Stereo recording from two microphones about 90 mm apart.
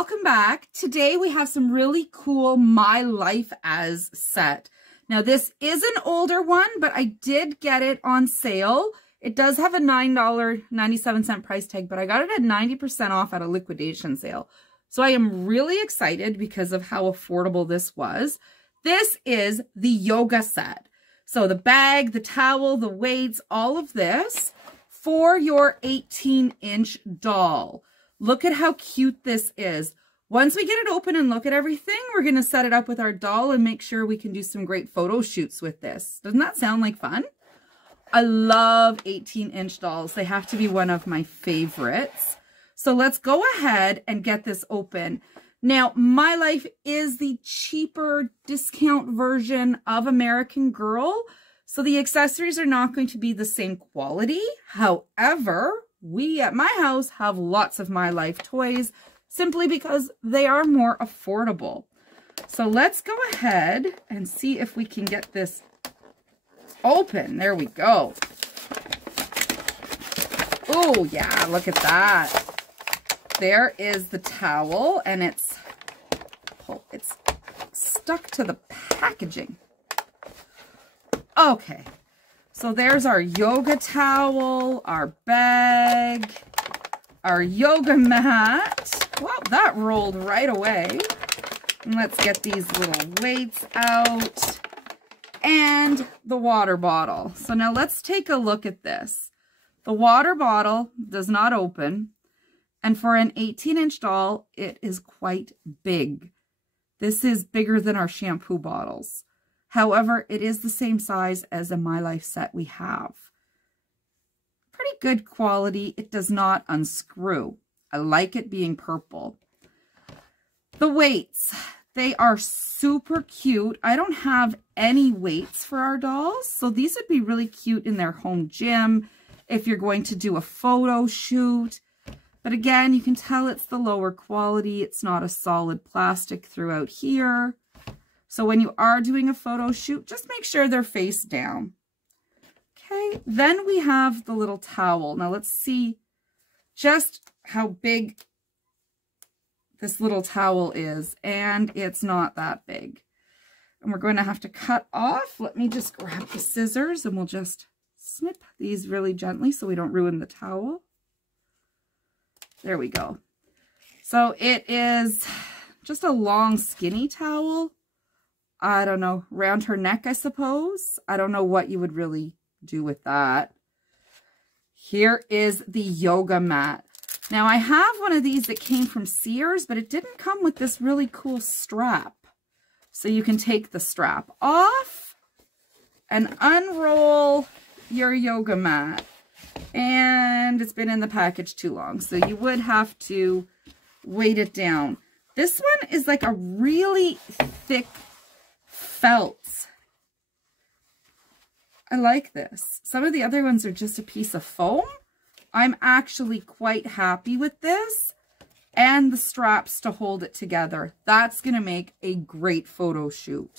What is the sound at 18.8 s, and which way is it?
A woman's voice, 10° right (ahead or behind).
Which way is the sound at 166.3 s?
20° right (ahead or behind).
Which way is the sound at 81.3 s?
20° right (ahead or behind).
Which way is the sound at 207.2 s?
30° right (ahead or behind).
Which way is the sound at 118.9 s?
20° right (ahead or behind).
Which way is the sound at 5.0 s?
25° right (ahead or behind).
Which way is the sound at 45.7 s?
15° right (ahead or behind).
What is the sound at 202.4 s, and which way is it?
Speech, 20° right (ahead or behind).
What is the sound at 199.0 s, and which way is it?
Speech, 20° right (ahead or behind).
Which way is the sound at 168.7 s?
25° right (ahead or behind).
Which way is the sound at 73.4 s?
15° right (ahead or behind).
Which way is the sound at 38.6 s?
15° right (ahead or behind).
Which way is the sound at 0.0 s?
25° right (ahead or behind).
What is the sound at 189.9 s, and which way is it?
Speech, 25° right (ahead or behind).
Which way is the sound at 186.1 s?
30° right (ahead or behind).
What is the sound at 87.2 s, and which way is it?
Speech, 15° right (ahead or behind).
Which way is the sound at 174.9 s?
20° right (ahead or behind).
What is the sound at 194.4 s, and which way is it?
Speech, 20° right (ahead or behind).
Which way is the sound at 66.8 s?
15° right (ahead or behind).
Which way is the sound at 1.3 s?
55° right (ahead or behind).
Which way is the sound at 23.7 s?
25° right (ahead or behind).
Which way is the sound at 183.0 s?
20° right (ahead or behind).